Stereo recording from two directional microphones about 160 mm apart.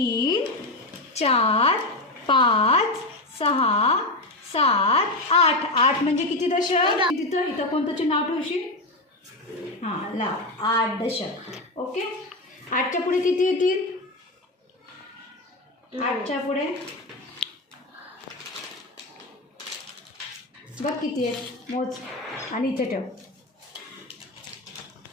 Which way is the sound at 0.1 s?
25° left (ahead or behind).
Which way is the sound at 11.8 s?
45° left (ahead or behind).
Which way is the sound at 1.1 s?
40° left (ahead or behind).